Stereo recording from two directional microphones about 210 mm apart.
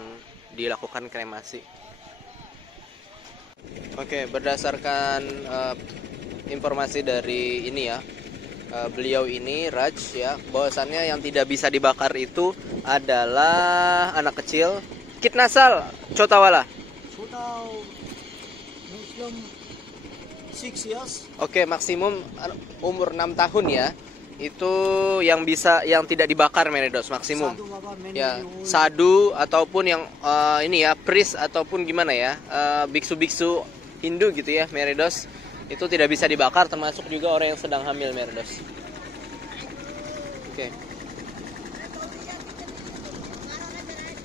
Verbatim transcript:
dilakukan kremasi. Oke, berdasarkan uh, informasi dari ini ya, uh, beliau ini Raj ya, bahwasannya yang tidak bisa dibakar itu adalah anak kecil. Kitnasal Chotawala. Chotau Muslim six years. Oke, maksimum umur enam tahun ya. Itu yang bisa, yang tidak dibakar Menedos, maksimum. Sadu, Baba, ya, sadu ataupun yang uh, ini ya, priest ataupun gimana ya, uh, biksu-biksu Hindu gitu ya, Menedos. Itu tidak bisa dibakar, termasuk juga orang yang sedang hamil, Menedos. Oke. Okay.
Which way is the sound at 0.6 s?
10° right (ahead or behind).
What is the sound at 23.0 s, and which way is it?
Speech, 20° left (ahead or behind).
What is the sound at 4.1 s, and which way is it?
Speech, centre (ahead or behind).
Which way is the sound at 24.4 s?
Centre (ahead or behind).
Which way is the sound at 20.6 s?
Centre (ahead or behind).